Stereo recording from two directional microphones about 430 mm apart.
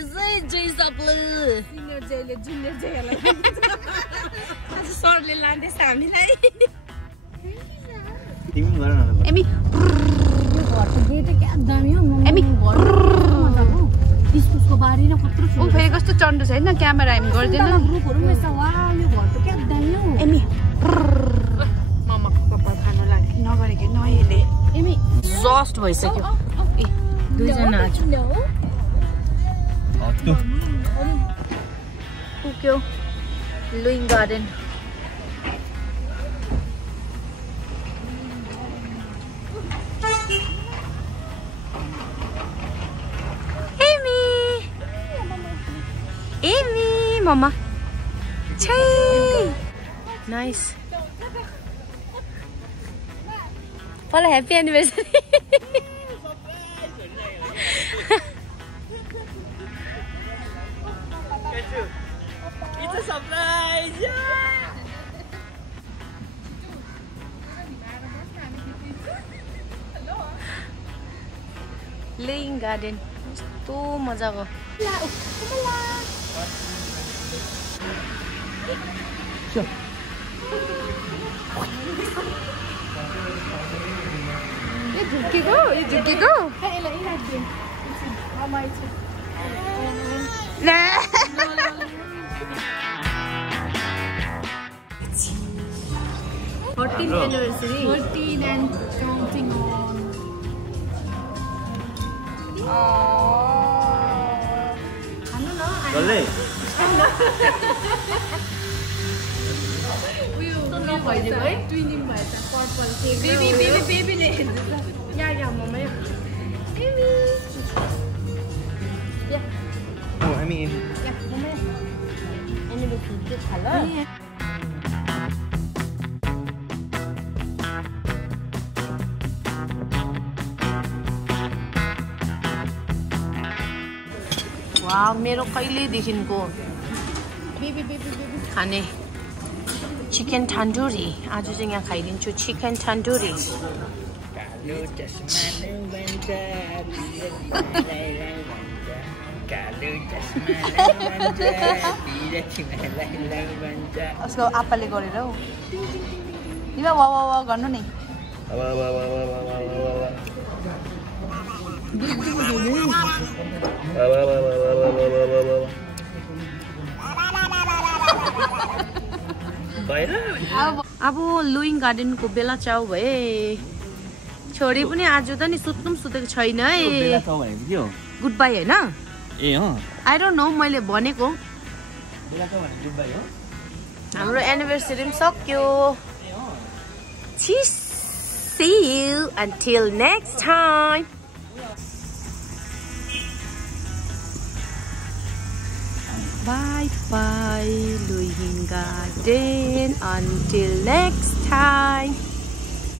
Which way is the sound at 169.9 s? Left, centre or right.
Centre.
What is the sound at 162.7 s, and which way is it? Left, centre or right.
Speech, centre.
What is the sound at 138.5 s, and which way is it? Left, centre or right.
A woman's voice, centre.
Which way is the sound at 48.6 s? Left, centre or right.
Centre.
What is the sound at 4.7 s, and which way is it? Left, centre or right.
Speech, centre.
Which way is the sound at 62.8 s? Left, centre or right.
Centre.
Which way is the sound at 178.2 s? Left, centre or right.
Centre.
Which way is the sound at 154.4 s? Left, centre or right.
Centre.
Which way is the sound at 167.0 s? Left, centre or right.
Centre.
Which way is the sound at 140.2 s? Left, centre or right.
Centre.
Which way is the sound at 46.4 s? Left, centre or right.
Centre.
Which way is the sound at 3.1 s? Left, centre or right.
Centre.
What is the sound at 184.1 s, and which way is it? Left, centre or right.
Speech, centre.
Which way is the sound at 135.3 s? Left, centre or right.
Centre.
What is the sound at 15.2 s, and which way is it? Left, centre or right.
Speech, centre.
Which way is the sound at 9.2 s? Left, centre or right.
Centre.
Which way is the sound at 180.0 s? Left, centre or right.
Centre.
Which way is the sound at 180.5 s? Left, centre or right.
Centre.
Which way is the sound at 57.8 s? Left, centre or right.
Centre.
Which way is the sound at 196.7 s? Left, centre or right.
Centre.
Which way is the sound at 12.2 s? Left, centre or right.
Centre.